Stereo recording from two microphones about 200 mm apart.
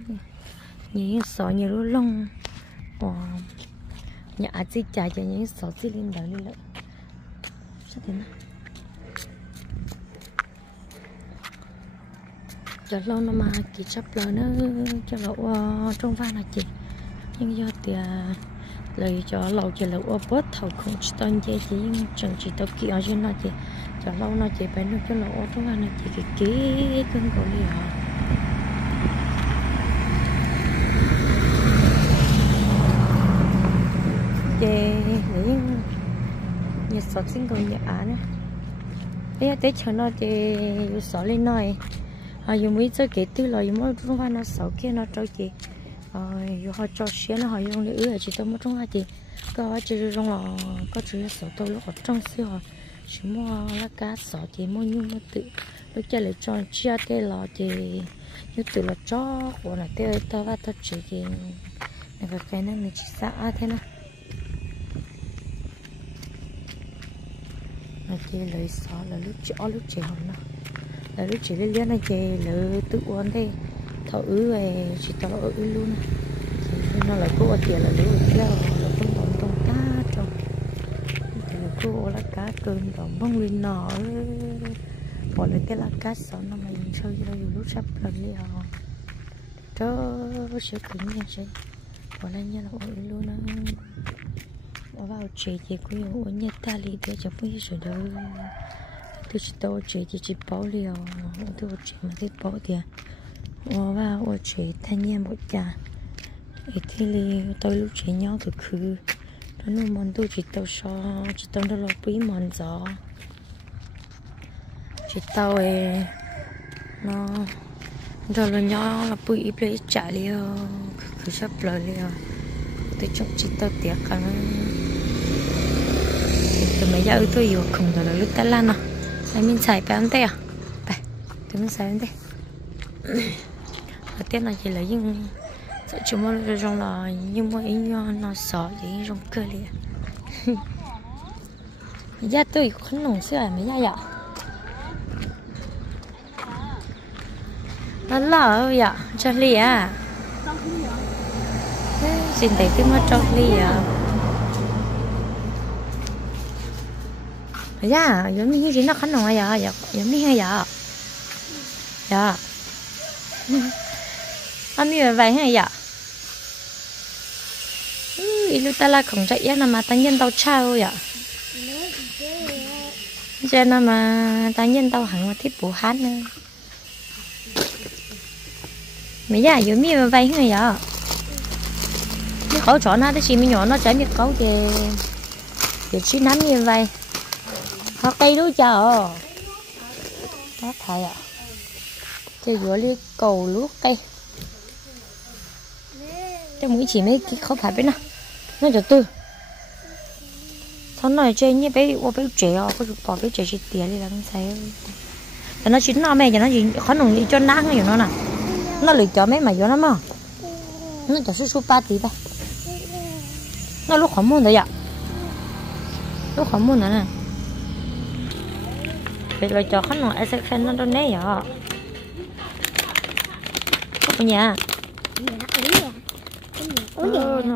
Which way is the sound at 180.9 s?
20° left (ahead or behind).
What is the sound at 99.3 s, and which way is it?
Speech, 20° left (ahead or behind).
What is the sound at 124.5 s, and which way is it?
Vehicle, 55° left (ahead or behind).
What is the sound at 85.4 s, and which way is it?
A woman's voice, 15° left (ahead or behind).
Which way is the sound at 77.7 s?
60° left (ahead or behind).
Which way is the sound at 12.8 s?
20° left (ahead or behind).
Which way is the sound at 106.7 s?
25° left (ahead or behind).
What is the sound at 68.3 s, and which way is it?
A woman's voice, 15° left (ahead or behind).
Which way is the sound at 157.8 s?
15° left (ahead or behind).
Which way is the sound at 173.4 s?
10° left (ahead or behind).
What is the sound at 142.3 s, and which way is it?
Speech, 20° left (ahead or behind).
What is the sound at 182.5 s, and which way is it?
Speech, 5° left (ahead or behind).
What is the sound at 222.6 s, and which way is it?
Crumpling, 40° left (ahead or behind).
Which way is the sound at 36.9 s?
15° left (ahead or behind).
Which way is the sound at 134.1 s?
5° left (ahead or behind).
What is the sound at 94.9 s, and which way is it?
Speech, 35° left (ahead or behind).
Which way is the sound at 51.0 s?
20° left (ahead or behind).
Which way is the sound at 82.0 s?
10° left (ahead or behind).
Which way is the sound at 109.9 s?
20° left (ahead or behind).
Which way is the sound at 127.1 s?
5° left (ahead or behind).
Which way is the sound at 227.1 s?
10° left (ahead or behind).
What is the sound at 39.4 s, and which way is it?
Speech, 10° left (ahead or behind).